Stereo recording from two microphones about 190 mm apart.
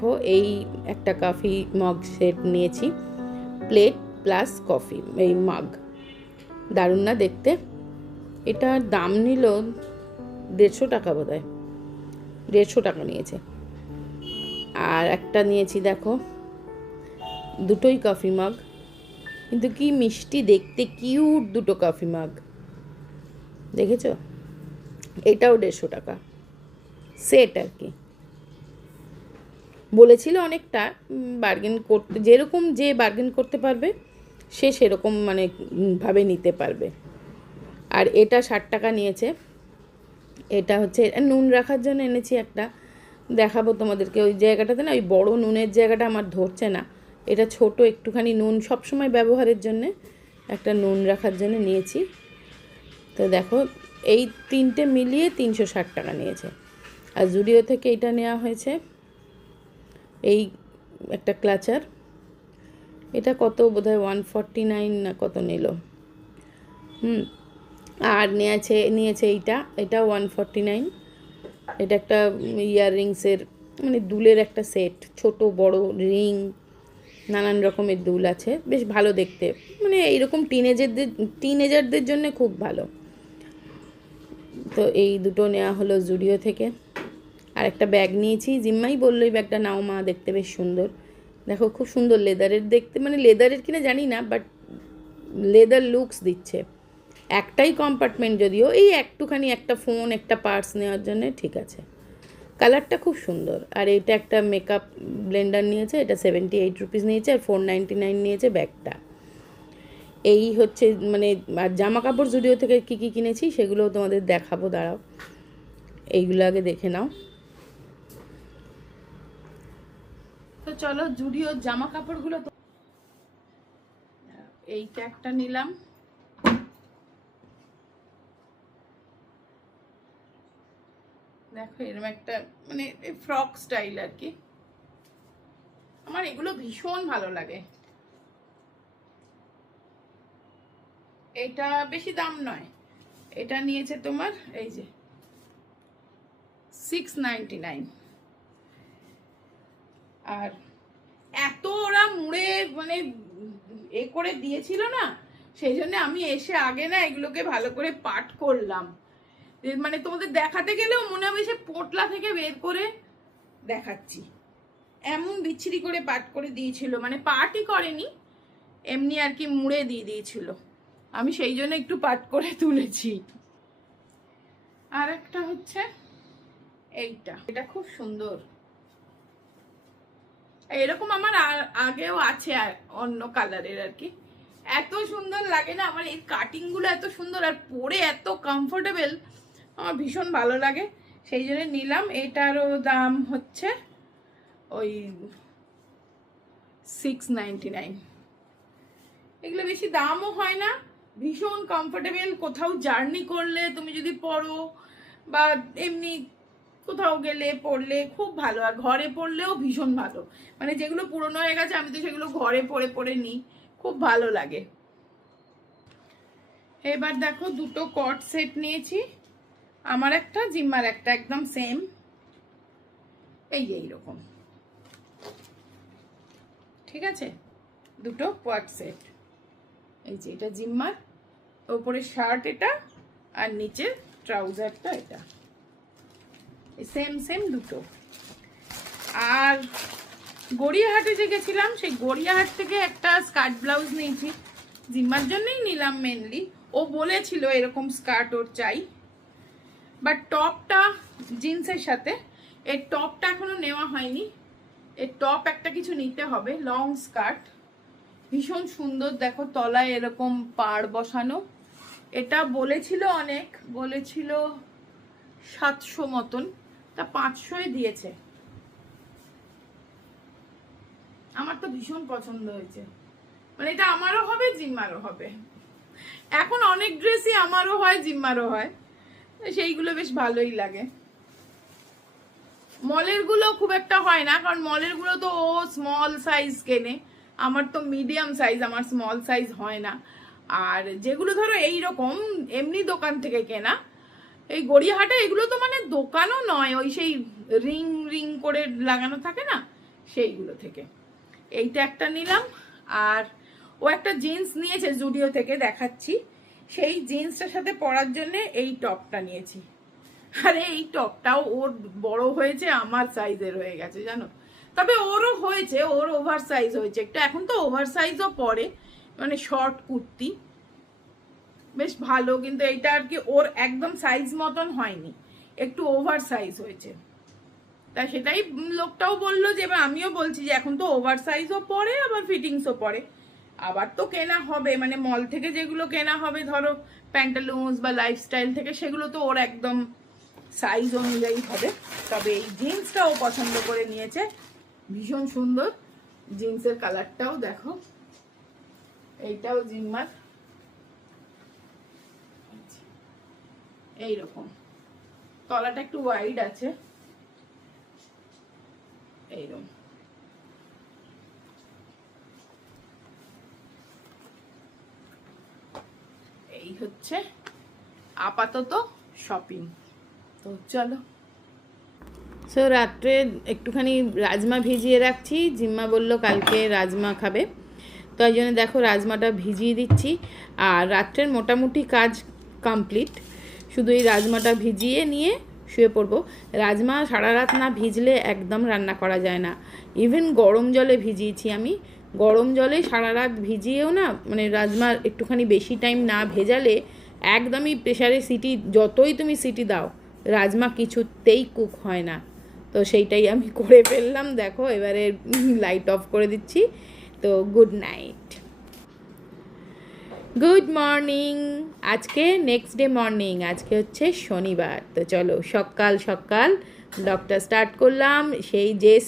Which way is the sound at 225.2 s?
Centre (ahead or behind).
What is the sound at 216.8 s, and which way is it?
A woman's voice, 5° right (ahead or behind).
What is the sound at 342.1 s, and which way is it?
Speech, 10° right (ahead or behind).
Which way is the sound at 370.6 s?
10° right (ahead or behind).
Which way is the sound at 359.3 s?
5° right (ahead or behind).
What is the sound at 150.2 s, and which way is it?
A woman's voice, 5° right (ahead or behind).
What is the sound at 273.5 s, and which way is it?
A woman's voice, 10° right (ahead or behind).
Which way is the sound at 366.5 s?
10° right (ahead or behind).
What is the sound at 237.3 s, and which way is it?
A woman's voice, 15° right (ahead or behind).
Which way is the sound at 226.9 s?
5° right (ahead or behind).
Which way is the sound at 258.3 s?
Centre (ahead or behind).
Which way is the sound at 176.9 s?
10° right (ahead or behind).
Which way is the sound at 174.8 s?
10° right (ahead or behind).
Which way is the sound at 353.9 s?
Centre (ahead or behind).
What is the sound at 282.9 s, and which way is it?
A woman's voice, 10° right (ahead or behind).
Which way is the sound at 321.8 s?
Centre (ahead or behind).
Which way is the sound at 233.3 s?
10° right (ahead or behind).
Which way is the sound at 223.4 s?
15° right (ahead or behind).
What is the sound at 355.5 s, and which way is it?
A woman's voice, 5° right (ahead or behind).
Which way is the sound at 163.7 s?
10° right (ahead or behind).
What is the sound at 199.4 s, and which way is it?
A woman's voice, 5° right (ahead or behind).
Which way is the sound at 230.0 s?
15° right (ahead or behind).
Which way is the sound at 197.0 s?
5° left (ahead or behind).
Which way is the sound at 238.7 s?
20° right (ahead or behind).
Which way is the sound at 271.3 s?
10° right (ahead or behind).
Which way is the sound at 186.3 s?
Centre (ahead or behind).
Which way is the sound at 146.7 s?
Centre (ahead or behind).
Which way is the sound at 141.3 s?
5° right (ahead or behind).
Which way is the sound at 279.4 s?
Centre (ahead or behind).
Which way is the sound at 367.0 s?
5° right (ahead or behind).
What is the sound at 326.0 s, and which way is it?
Speech, 10° right (ahead or behind).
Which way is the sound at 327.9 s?
10° right (ahead or behind).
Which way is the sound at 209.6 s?
10° right (ahead or behind).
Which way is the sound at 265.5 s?
Centre (ahead or behind).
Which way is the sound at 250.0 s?
5° right (ahead or behind).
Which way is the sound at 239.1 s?
10° right (ahead or behind).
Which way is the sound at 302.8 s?
5° right (ahead or behind).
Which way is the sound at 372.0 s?
Centre (ahead or behind).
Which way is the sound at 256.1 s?
Centre (ahead or behind).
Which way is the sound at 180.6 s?
Centre (ahead or behind).